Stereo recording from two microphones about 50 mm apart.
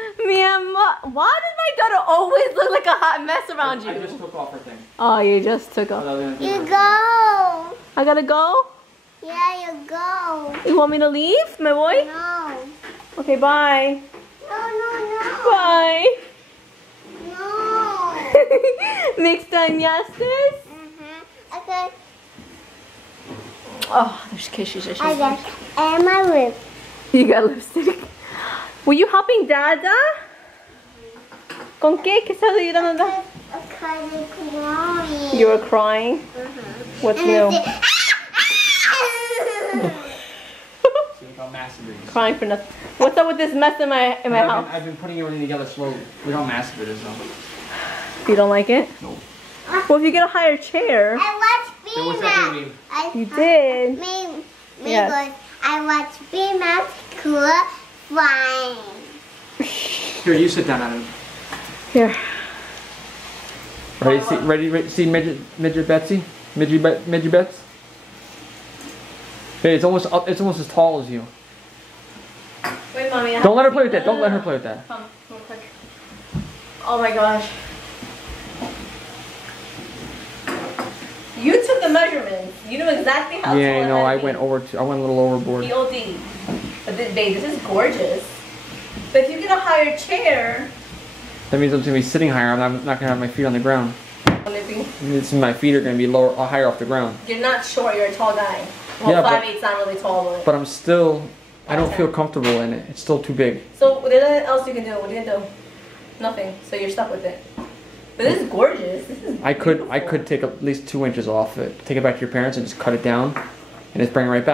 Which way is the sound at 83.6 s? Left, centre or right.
Centre.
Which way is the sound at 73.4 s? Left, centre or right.
Centre.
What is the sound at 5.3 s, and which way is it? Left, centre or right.
Speech, left.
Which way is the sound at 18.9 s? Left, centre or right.
Left.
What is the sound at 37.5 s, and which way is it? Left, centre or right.
Crying, centre.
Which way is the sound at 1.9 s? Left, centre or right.
Centre.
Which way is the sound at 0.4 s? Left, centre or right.
Left.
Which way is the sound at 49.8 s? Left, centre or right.
Left.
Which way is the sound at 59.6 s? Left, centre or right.
Centre.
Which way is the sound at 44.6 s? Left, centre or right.
Left.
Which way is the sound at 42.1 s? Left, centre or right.
Centre.